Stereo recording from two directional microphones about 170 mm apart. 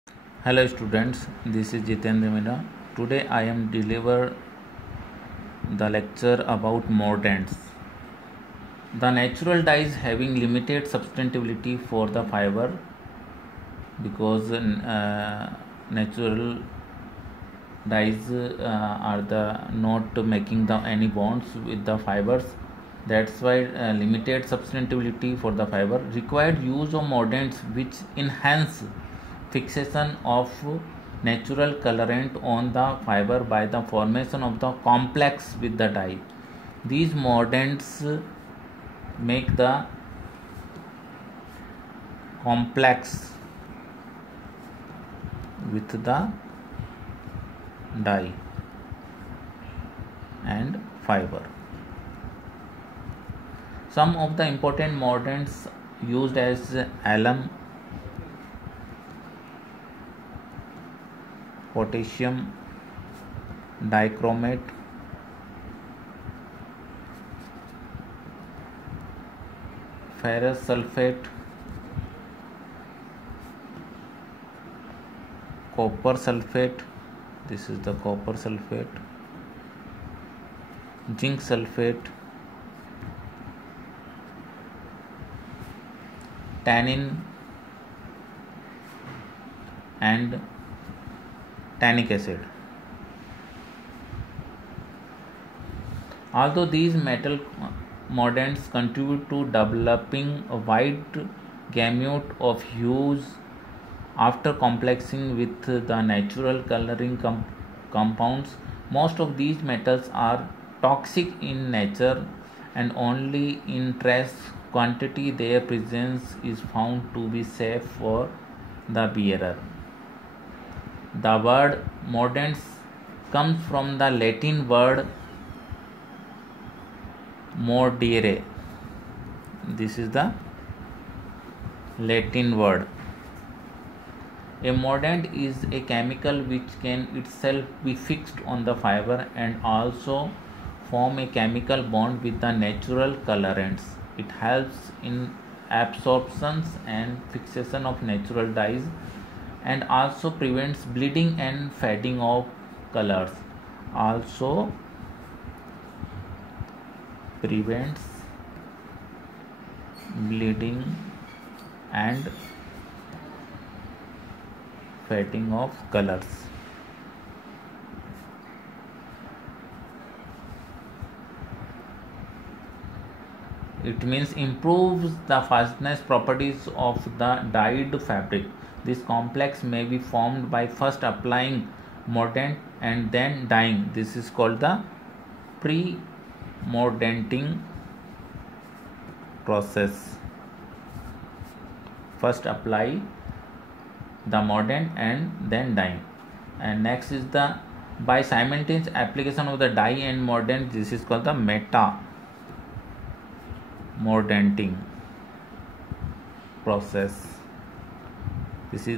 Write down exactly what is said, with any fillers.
Hello students, this is Jitendra Meena. Today I am deliver the lecture about mordants. The natural dyes having limited substantiality for the fiber because uh, natural dyes uh, are the not making the any bonds with the fibers. That's why uh, limited substantiality for the fiber required use of mordants which enhance fixation of natural colorant on the fiber by the formation of the complex with the dye. These mordants make the complex with the dye and fiber. Some of the important mordants used as alum, potassium dichromate, ferrous sulfate, copper sulfate, this is the copper sulfate, zinc sulfate, tannin and tannic acid. Although these metal mordants contribute to developing a wide gamut of hues after complexing with the natural coloring com- compounds, most of these metals are toxic in nature and only in trace quantity their presence is found to be safe for the bearer. The word mordants comes from the Latin word mordere. This is the Latin word. A mordant is a chemical which can itself be fixed on the fiber and also form a chemical bond with the natural colorants. It helps in absorption and fixation of natural dyes and also prevents bleeding and fading of colors. Also prevents bleeding and fading of colors. It means improves the fastness properties of the dyed fabric. This complex may be formed by first applying mordant and then dyeing. This is called the pre-mordanting process. First apply the mordant and then dyeing. And next is the by simultaneous application of the dye and mordant. This is called the meta-mordanting process. This is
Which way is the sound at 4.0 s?
20° left (ahead or behind).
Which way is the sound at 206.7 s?
10° left (ahead or behind).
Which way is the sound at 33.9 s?
20° left (ahead or behind).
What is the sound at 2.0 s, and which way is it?
Speech, 10° left (ahead or behind).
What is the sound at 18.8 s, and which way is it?
Speech, 5° left (ahead or behind).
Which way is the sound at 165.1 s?
15° left (ahead or behind).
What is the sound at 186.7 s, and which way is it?
Speech, 20° left (ahead or behind).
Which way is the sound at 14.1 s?
25° left (ahead or behind).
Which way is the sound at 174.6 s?
25° left (ahead or behind).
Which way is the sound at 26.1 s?
25° left (ahead or behind).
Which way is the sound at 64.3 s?
15° left (ahead or behind).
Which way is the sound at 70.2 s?
20° left (ahead or behind).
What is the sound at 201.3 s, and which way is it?
Speech, 15° left (ahead or behind).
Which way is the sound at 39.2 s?
25° left (ahead or behind).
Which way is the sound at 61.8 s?
20° left (ahead or behind).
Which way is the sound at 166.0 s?
Centre (ahead or behind).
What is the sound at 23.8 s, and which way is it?
Speech, centre (ahead or behind).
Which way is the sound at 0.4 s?
20° left (ahead or behind).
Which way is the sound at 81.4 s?
20° left (ahead or behind).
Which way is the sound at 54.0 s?
20° left (ahead or behind).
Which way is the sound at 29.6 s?
25° left (ahead or behind).